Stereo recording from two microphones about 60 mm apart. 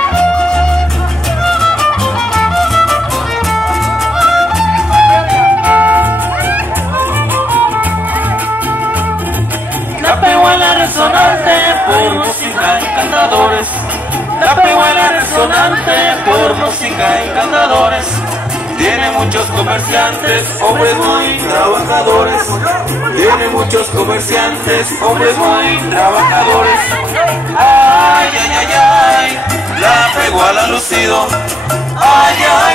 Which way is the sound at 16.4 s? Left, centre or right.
Centre.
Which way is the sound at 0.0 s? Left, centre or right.
Centre.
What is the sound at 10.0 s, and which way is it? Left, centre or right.
Music, right.